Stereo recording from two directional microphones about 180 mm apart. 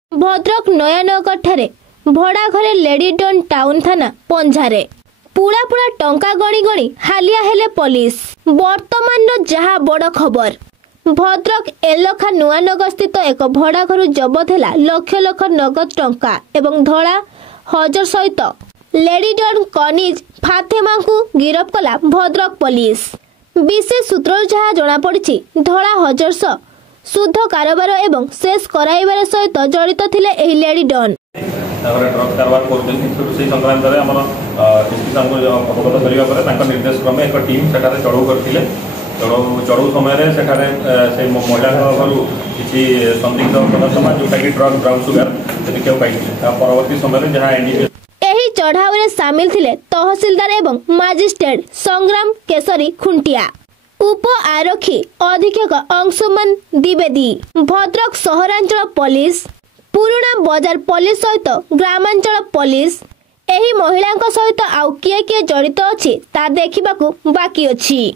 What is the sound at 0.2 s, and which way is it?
A woman's voice, 35° right (ahead or behind).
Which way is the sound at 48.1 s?
35° right (ahead or behind).